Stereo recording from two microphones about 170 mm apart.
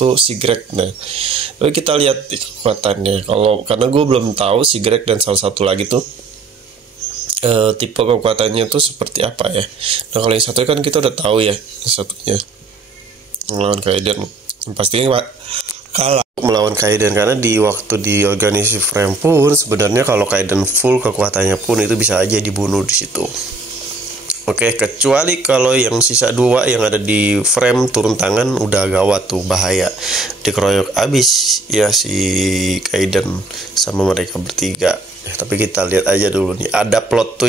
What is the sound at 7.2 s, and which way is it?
Speech, 30° right (ahead or behind).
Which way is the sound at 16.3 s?
20° right (ahead or behind).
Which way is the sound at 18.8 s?
10° right (ahead or behind).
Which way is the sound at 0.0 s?
35° right (ahead or behind).